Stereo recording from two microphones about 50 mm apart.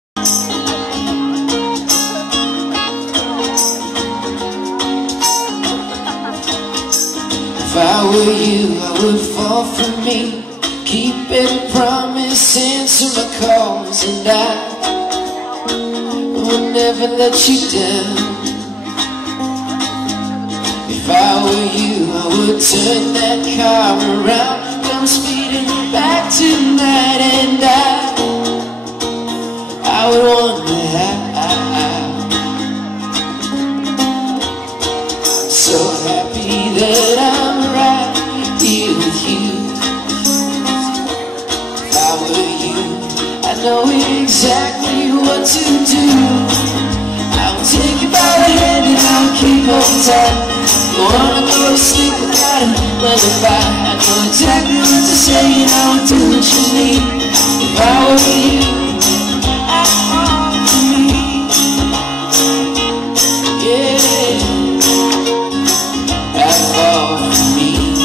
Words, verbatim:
If I were you, I would fall for me, keeping promise, answer my calls, and I would never let you down. If I were you, I would turn that car around, come speeding back tonight, and I I would wonder how. I'm so happy that I'm right here with you. If I were you, I know exactly what to do. I will take you by the hand and I will keep on tight. You wanna go to sleep without a lullaby, I know exactly what to say and I will do what you need. If I were you, I'd fall for me. Yeah, I'd fall for me.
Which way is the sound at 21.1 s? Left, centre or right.
Left.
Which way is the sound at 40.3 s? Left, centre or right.
Centre.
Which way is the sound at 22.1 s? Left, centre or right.
Left.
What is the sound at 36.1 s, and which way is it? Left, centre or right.
Music, left.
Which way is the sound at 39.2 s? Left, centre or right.
Left.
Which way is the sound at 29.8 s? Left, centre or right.
Left.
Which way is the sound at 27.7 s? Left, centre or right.
Centre.